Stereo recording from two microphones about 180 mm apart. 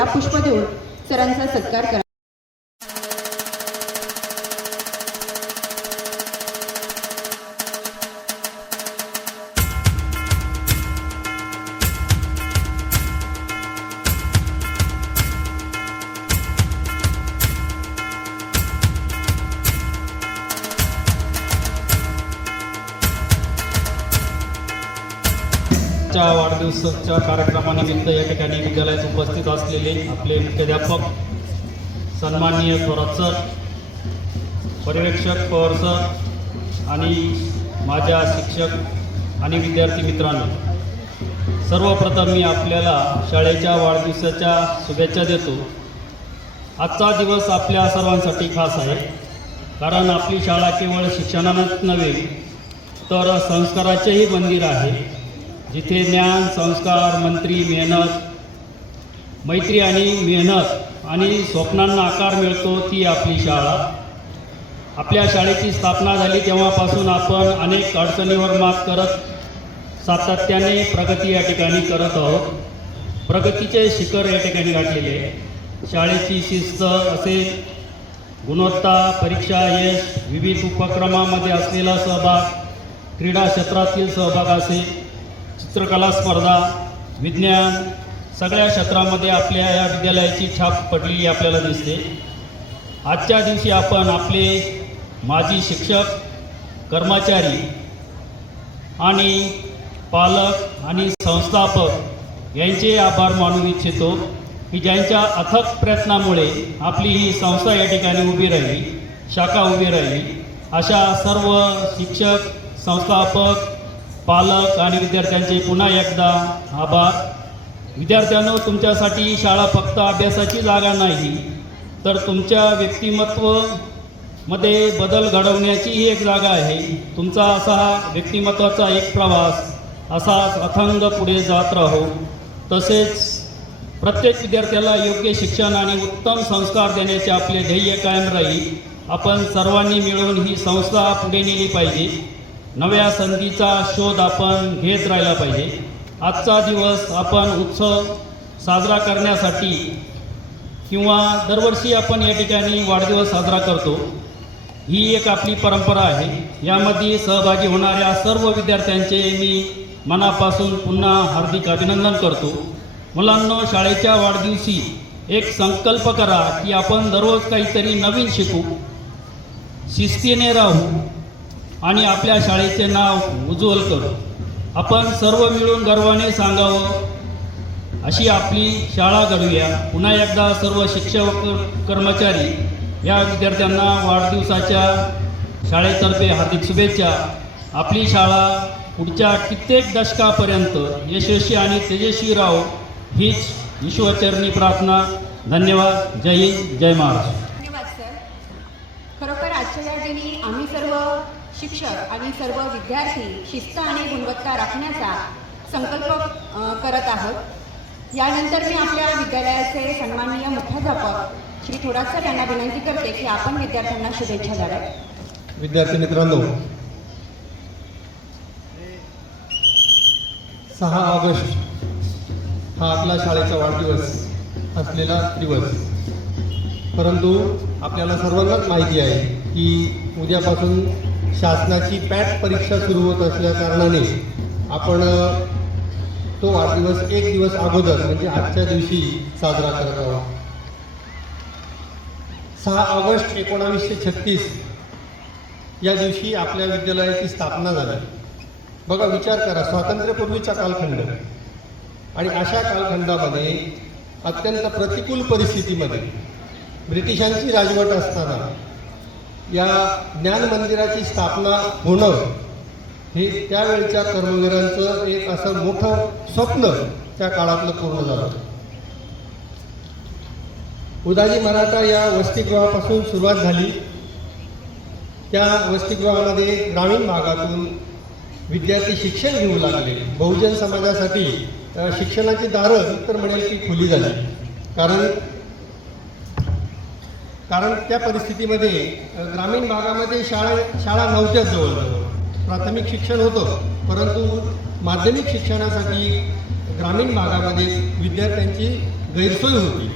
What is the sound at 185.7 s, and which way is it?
A man's voice, 35° right (ahead or behind).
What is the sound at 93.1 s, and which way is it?
A man's voice, 40° right (ahead or behind).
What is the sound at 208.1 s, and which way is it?
A woman's voice, 40° right (ahead or behind).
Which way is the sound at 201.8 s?
40° right (ahead or behind).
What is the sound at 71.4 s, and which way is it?
A man's voice, 15° right (ahead or behind).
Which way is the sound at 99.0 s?
40° right (ahead or behind).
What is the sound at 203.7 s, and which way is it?
A man's voice, 40° right (ahead or behind).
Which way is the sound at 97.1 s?
40° right (ahead or behind).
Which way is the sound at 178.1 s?
40° right (ahead or behind).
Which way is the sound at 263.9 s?
45° right (ahead or behind).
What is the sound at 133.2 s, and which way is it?
Music, 40° right (ahead or behind).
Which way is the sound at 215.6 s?
40° right (ahead or behind).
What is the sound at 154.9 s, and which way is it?
A man's voice, 40° right (ahead or behind).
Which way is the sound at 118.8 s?
40° right (ahead or behind).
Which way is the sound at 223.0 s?
40° right (ahead or behind).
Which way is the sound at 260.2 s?
40° right (ahead or behind).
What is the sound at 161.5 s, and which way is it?
A man's voice, 35° right (ahead or behind).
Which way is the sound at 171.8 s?
35° right (ahead or behind).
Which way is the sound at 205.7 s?
40° right (ahead or behind).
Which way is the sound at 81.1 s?
20° right (ahead or behind).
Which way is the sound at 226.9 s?
40° right (ahead or behind).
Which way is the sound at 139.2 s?
40° right (ahead or behind).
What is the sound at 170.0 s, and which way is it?
A man's voice, 40° right (ahead or behind).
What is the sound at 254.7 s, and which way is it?
A man's voice, 40° right (ahead or behind).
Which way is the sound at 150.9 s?
40° right (ahead or behind).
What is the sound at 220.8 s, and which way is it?
A woman's voice, 40° right (ahead or behind).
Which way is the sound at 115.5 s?
40° right (ahead or behind).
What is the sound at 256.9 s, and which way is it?
A man's voice, 45° right (ahead or behind).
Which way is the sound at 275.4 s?
40° right (ahead or behind).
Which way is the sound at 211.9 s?
40° right (ahead or behind).